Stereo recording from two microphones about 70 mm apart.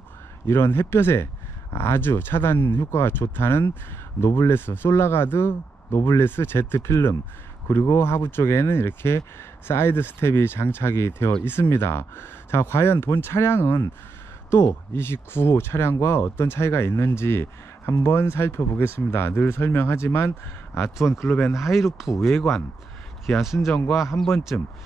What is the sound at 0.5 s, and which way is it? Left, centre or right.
Speech, left.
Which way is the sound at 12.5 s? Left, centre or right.
Left.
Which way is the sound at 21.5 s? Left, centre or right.
Centre.